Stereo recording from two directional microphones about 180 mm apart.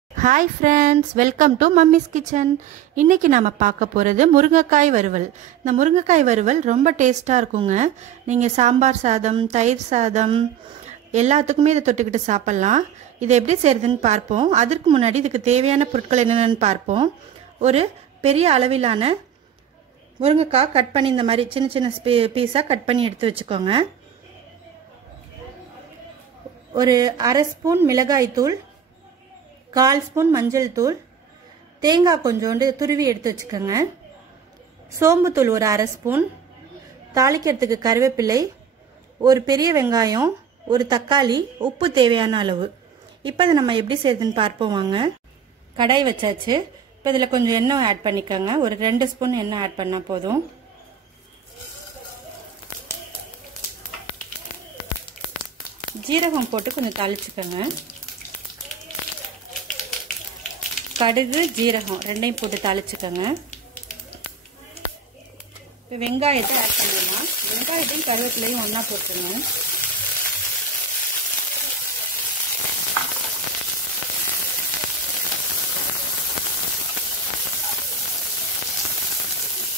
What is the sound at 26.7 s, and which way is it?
A woman's voice, 20° right (ahead or behind).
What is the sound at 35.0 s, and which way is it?
A woman's voice, 15° right (ahead or behind).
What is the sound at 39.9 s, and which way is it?
A woman's voice, 20° right (ahead or behind).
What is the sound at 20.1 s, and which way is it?
Speech, 35° right (ahead or behind).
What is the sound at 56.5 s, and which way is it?
A woman's voice, 25° right (ahead or behind).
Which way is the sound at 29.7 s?
20° right (ahead or behind).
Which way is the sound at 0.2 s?
45° right (ahead or behind).